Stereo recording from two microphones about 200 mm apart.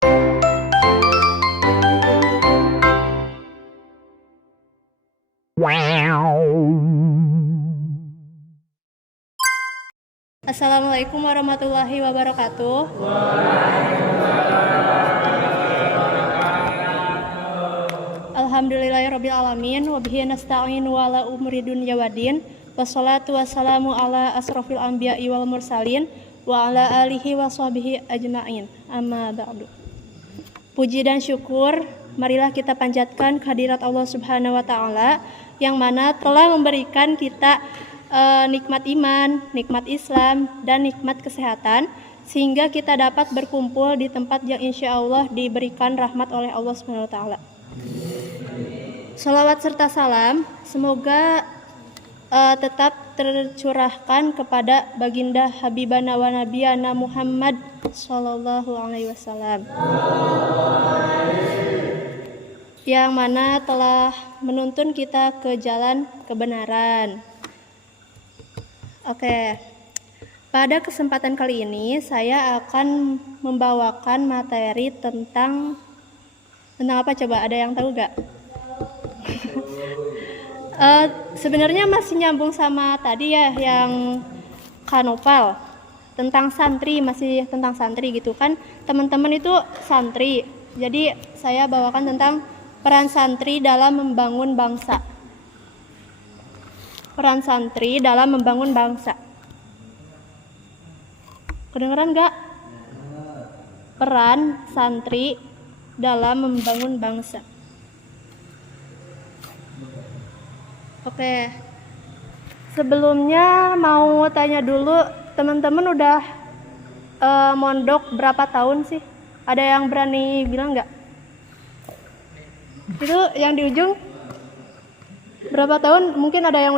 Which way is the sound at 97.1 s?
30° left (ahead or behind).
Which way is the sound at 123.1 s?
30° left (ahead or behind).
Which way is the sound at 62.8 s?
35° left (ahead or behind).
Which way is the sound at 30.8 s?
35° left (ahead or behind).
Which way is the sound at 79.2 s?
35° left (ahead or behind).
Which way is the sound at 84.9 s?
35° left (ahead or behind).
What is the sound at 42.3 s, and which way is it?
Mantra, 35° left (ahead or behind).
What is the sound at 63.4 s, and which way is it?
Speech, 40° left (ahead or behind).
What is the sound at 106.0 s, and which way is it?
Speech, 35° left (ahead or behind).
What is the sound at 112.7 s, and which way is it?
Speech, 10° left (ahead or behind).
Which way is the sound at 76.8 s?
40° left (ahead or behind).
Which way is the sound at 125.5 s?
20° left (ahead or behind).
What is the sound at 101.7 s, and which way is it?
A woman's voice, 30° left (ahead or behind).